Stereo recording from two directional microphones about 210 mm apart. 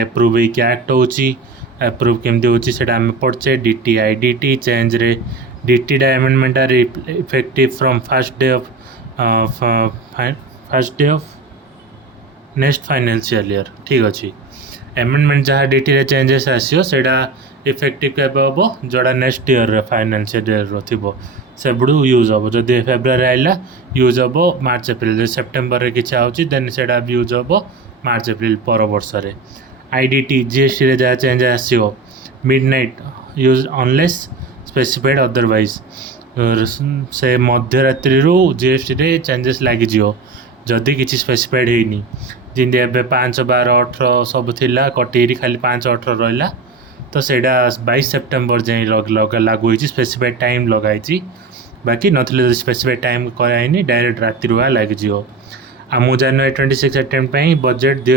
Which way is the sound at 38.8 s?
45° right (ahead or behind).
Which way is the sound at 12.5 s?
40° right (ahead or behind).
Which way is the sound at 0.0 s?
40° right (ahead or behind).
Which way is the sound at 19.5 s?
40° right (ahead or behind).